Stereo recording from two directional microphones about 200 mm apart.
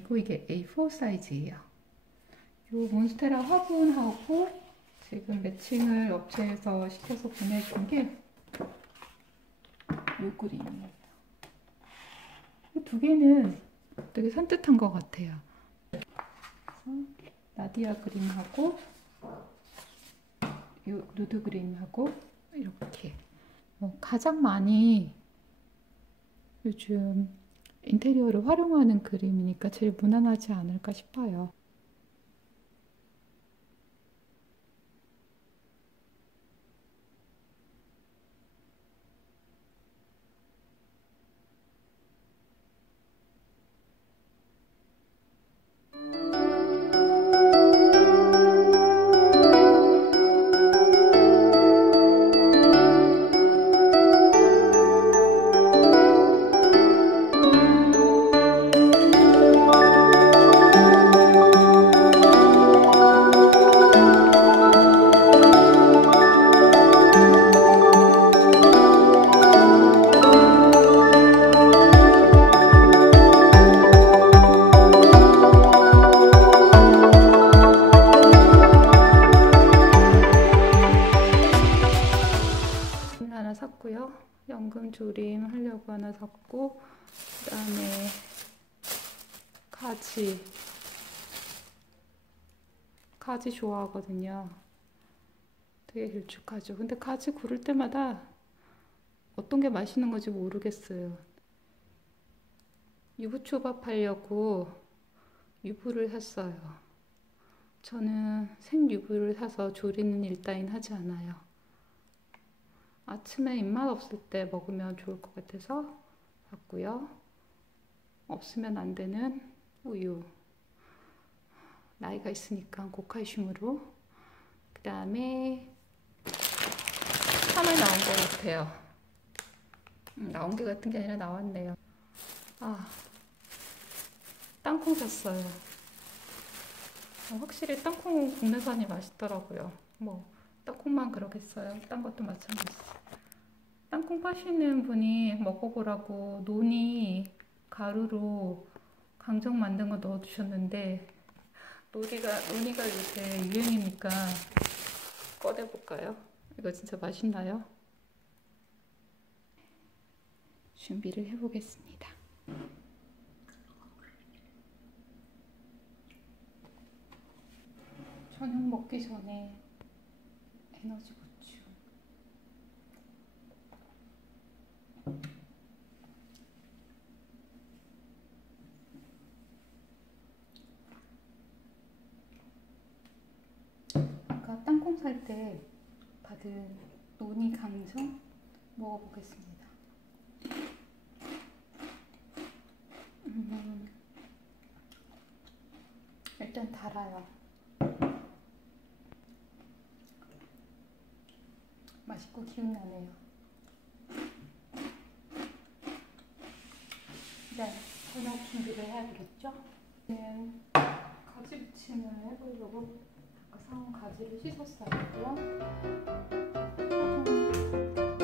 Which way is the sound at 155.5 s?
Centre (ahead or behind).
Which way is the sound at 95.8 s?
Centre (ahead or behind).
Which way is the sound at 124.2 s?
Centre (ahead or behind).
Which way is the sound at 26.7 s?
35° right (ahead or behind).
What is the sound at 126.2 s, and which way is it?
Crushing, 20° left (ahead or behind).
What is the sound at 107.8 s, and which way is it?
Speech, centre (ahead or behind).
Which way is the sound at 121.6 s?
Centre (ahead or behind).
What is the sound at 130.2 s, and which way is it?
A woman's voice, centre (ahead or behind).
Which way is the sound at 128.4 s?
5° right (ahead or behind).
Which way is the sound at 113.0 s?
5° left (ahead or behind).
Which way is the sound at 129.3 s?
10° left (ahead or behind).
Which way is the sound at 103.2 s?
Centre (ahead or behind).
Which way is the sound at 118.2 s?
5° left (ahead or behind).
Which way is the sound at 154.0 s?
5° right (ahead or behind).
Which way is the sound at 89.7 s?
Centre (ahead or behind).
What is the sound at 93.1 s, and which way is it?
Speech, centre (ahead or behind).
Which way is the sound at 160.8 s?
5° right (ahead or behind).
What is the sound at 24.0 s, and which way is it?
A woman's voice, 20° right (ahead or behind).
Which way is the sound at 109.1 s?
Centre (ahead or behind).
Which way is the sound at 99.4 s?
Centre (ahead or behind).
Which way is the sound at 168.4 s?
15° right (ahead or behind).